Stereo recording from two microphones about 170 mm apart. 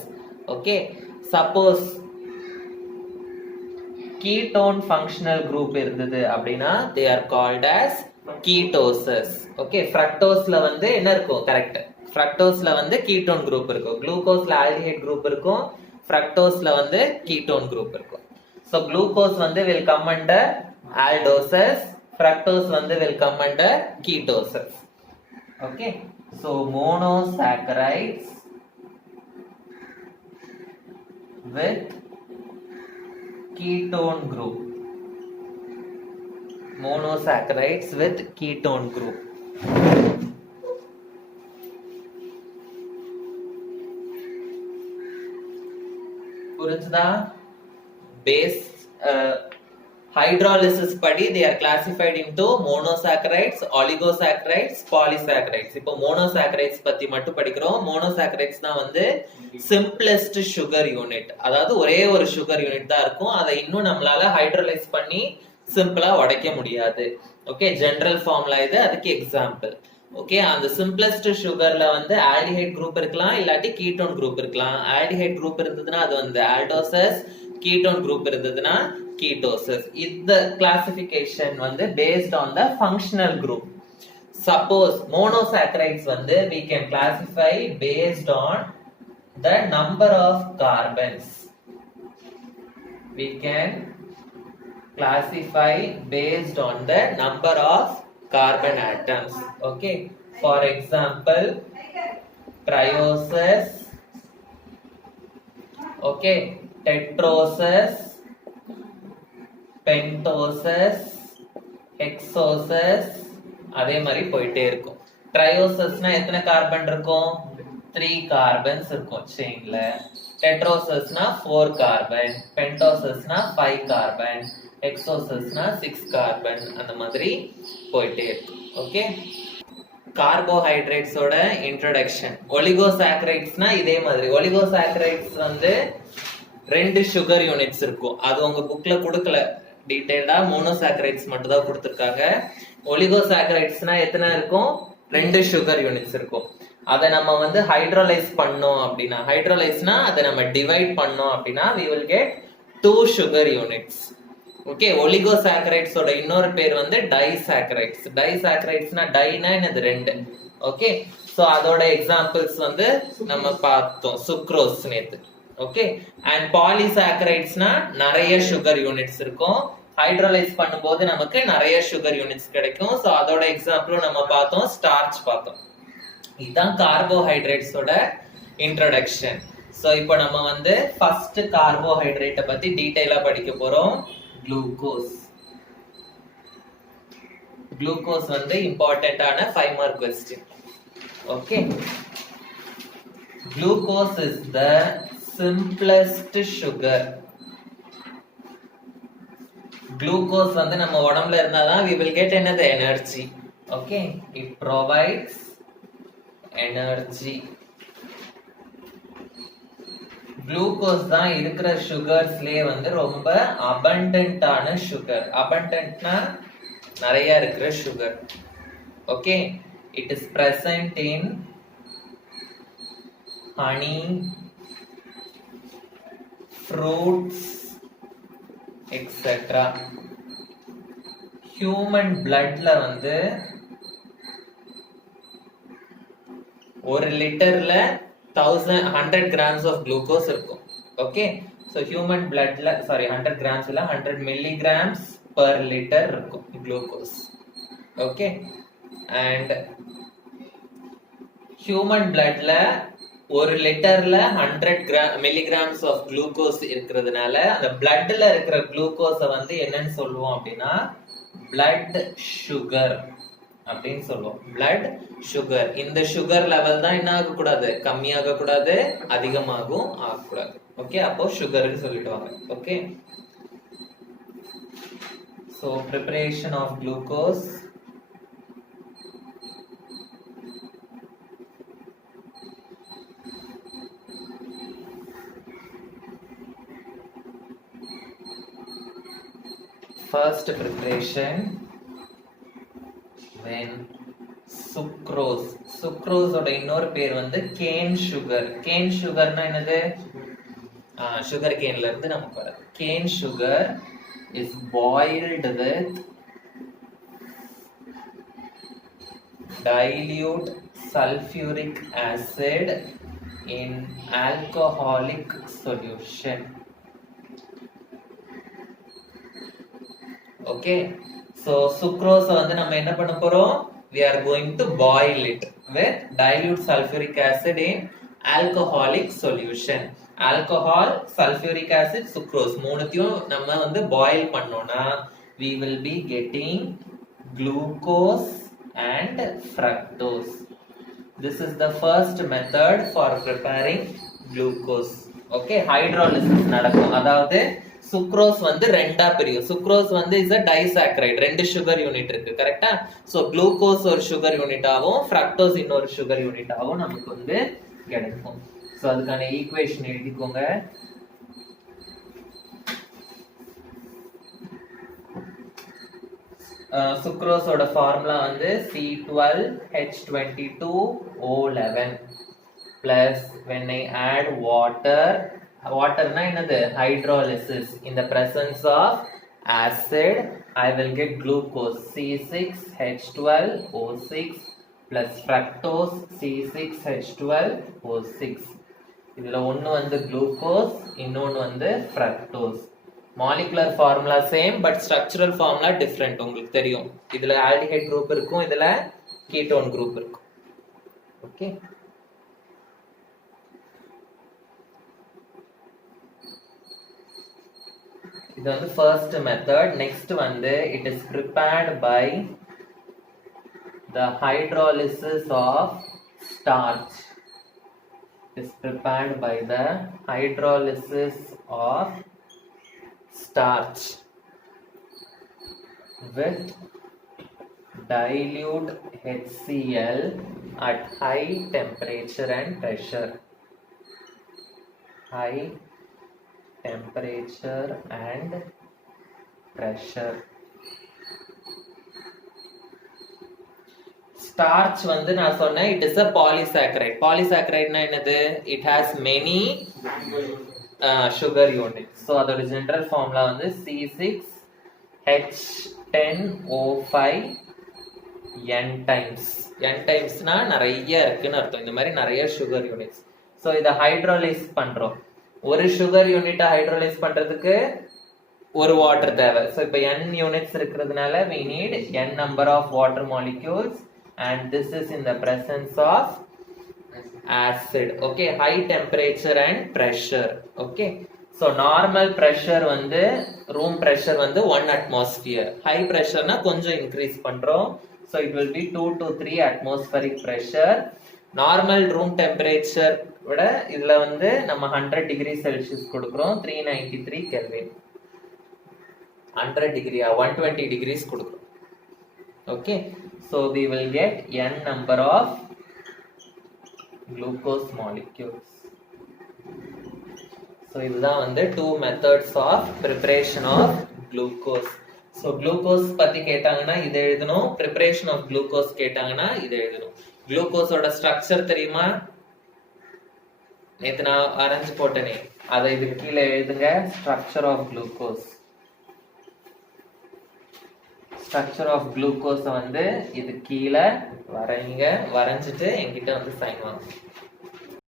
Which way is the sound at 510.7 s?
25° left (ahead or behind).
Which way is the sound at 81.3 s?
15° left (ahead or behind).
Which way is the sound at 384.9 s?
Centre (ahead or behind).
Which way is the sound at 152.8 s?
25° left (ahead or behind).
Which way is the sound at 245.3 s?
30° left (ahead or behind).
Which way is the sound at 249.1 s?
40° left (ahead or behind).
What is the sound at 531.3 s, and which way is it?
Speech, centre (ahead or behind).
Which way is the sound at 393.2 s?
Centre (ahead or behind).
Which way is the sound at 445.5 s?
30° left (ahead or behind).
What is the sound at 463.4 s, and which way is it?
Speech, 10° left (ahead or behind).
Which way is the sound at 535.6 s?
40° left (ahead or behind).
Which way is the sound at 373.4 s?
10° left (ahead or behind).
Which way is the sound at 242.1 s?
25° left (ahead or behind).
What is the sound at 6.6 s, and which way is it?
A man's voice, 25° left (ahead or behind).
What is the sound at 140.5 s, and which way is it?
A man's voice, 45° left (ahead or behind).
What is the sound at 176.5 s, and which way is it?
Speech, 40° left (ahead or behind).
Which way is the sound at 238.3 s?
45° left (ahead or behind).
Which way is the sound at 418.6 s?
Centre (ahead or behind).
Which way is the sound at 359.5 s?
5° right (ahead or behind).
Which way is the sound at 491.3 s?
25° left (ahead or behind).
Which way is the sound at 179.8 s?
40° left (ahead or behind).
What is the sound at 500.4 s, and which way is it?
Speech, 30° left (ahead or behind).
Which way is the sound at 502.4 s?
30° left (ahead or behind).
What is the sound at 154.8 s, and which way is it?
Speech, 35° left (ahead or behind).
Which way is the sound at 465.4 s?
20° left (ahead or behind).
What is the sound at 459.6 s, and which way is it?
Speech, 30° left (ahead or behind).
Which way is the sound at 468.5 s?
25° left (ahead or behind).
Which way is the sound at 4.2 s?
5° left (ahead or behind).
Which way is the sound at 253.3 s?
35° left (ahead or behind).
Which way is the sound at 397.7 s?
20° left (ahead or behind).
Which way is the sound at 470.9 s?
Centre (ahead or behind).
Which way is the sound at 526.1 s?
10° left (ahead or behind).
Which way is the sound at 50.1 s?
35° left (ahead or behind).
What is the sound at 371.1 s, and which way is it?
Speech, 15° left (ahead or behind).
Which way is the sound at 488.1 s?
Centre (ahead or behind).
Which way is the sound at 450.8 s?
30° left (ahead or behind).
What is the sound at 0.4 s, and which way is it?
Speech, 30° left (ahead or behind).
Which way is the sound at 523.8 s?
40° left (ahead or behind).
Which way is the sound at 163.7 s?
35° left (ahead or behind).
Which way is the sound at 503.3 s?
5° left (ahead or behind).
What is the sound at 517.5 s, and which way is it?
A man's voice, 40° left (ahead or behind).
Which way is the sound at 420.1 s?
10° left (ahead or behind).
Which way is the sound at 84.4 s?
30° left (ahead or behind).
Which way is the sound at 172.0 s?
45° left (ahead or behind).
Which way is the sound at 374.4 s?
5° left (ahead or behind).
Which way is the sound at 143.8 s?
15° left (ahead or behind).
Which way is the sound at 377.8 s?
20° left (ahead or behind).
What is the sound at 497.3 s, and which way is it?
Speech, 15° left (ahead or behind).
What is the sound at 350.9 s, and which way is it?
Speech, 35° left (ahead or behind).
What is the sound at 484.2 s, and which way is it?
Speech, 30° left (ahead or behind).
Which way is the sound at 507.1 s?
5° left (ahead or behind).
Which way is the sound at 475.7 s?
15° left (ahead or behind).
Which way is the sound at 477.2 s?
30° left (ahead or behind).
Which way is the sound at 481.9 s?
5° left (ahead or behind).